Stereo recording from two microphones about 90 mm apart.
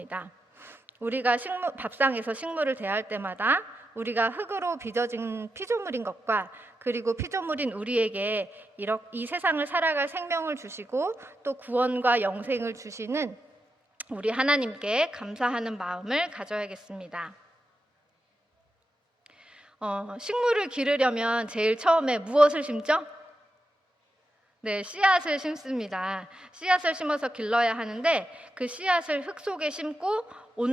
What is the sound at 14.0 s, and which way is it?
Speech, 15° right (ahead or behind).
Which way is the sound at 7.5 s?
15° right (ahead or behind).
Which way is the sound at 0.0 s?
15° right (ahead or behind).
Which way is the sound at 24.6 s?
15° right (ahead or behind).